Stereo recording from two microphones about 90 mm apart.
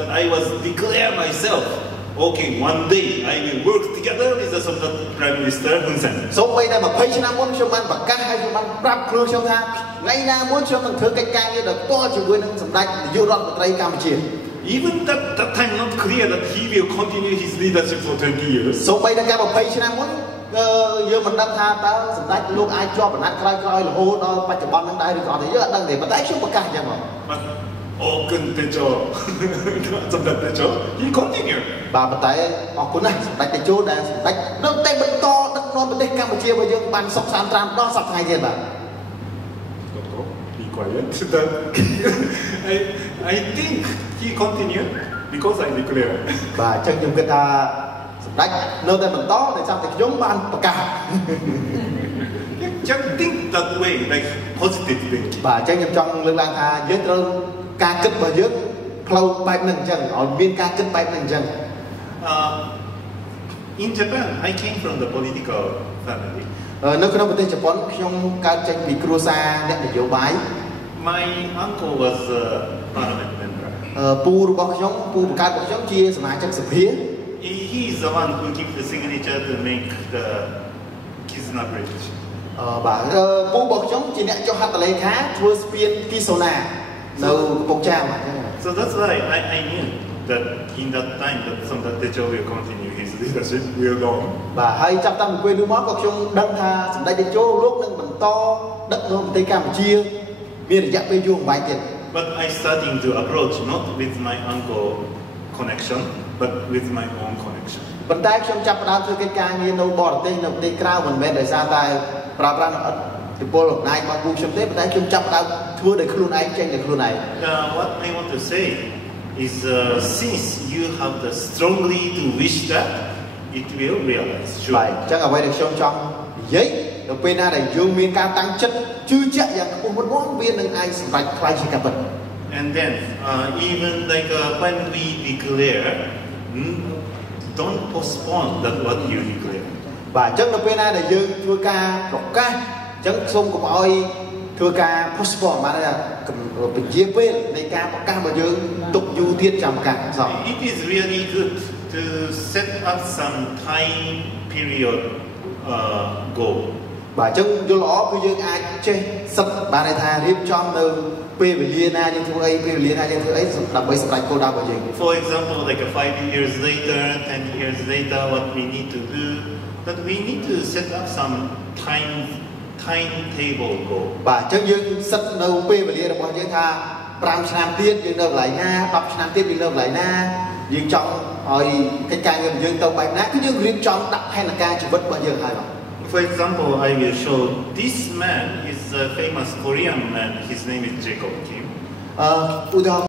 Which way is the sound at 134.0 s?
25° right (ahead or behind).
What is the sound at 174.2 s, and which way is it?
A man's voice, 25° right (ahead or behind).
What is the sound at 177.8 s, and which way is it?
A man's voice, 25° right (ahead or behind).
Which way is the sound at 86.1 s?
25° right (ahead or behind).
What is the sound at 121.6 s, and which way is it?
A man's voice, 25° right (ahead or behind).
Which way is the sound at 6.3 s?
25° right (ahead or behind).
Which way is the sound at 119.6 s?
25° right (ahead or behind).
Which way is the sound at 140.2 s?
25° right (ahead or behind).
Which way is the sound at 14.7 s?
25° right (ahead or behind).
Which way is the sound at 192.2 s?
25° right (ahead or behind).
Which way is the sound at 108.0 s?
25° right (ahead or behind).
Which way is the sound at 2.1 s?
25° right (ahead or behind).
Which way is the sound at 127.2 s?
25° right (ahead or behind).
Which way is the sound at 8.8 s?
30° right (ahead or behind).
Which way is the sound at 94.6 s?
25° right (ahead or behind).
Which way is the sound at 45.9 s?
25° right (ahead or behind).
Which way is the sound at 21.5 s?
25° right (ahead or behind).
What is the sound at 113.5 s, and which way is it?
A man's voice, 25° right (ahead or behind).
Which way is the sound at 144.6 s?
25° right (ahead or behind).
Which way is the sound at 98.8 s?
25° right (ahead or behind).